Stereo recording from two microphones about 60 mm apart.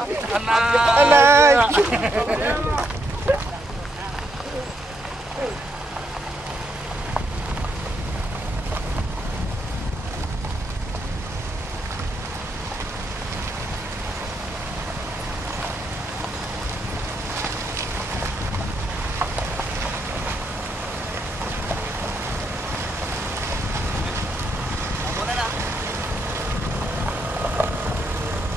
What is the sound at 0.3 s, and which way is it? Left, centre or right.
Speech, centre.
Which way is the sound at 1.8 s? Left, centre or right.
Centre.